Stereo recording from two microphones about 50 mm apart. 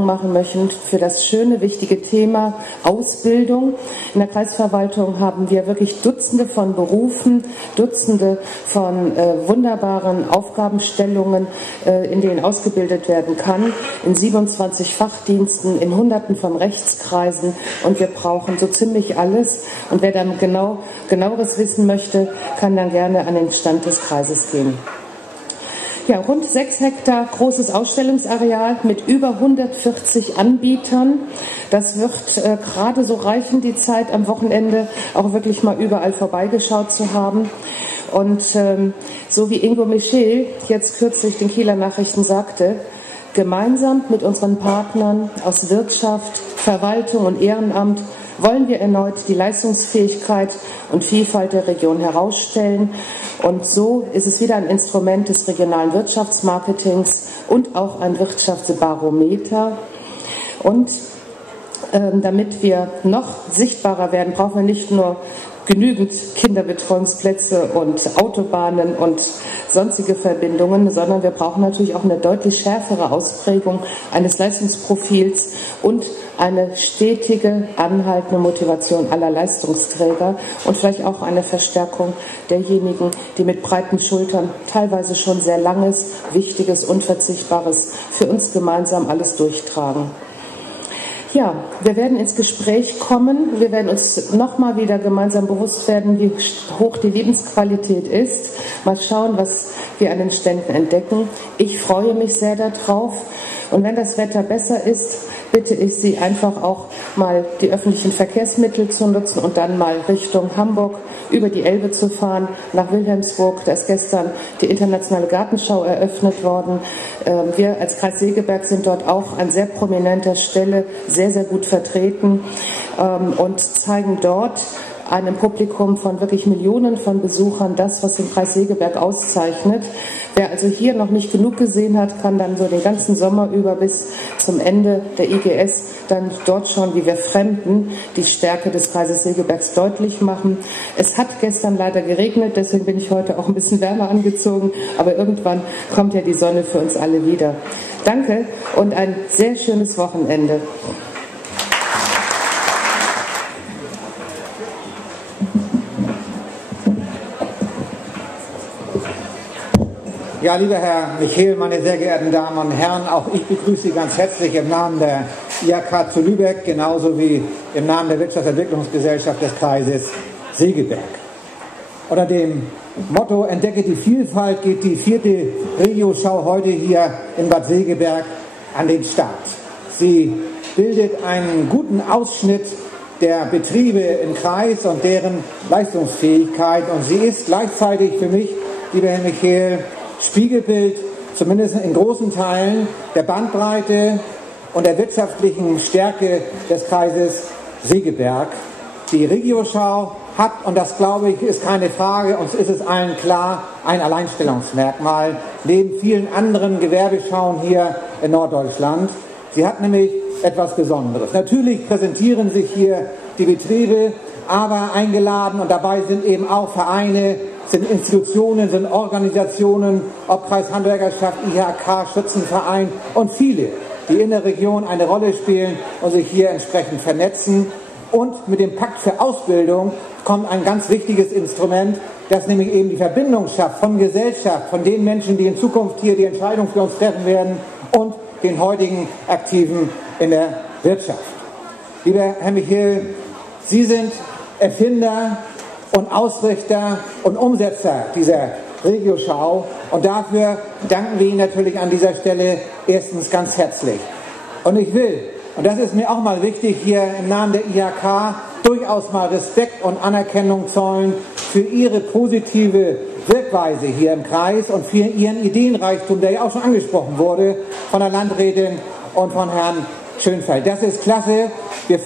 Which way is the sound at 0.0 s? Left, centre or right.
Left.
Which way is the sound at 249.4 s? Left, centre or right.
Left.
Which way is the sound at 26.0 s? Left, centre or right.
Left.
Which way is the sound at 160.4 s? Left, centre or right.
Left.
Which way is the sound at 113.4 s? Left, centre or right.
Left.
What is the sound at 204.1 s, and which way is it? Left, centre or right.
A man's voice, left.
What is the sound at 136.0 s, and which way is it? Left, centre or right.
A woman's voice, left.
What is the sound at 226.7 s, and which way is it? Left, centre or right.
A man's voice, left.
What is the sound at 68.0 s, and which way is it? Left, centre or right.
A woman's voice, left.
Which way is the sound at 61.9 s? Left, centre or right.
Left.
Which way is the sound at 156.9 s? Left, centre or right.
Right.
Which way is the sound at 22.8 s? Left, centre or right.
Left.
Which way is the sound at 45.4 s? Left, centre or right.
Left.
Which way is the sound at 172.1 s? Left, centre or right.
Left.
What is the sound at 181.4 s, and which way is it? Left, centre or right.
A man's voice, left.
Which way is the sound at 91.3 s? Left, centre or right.
Left.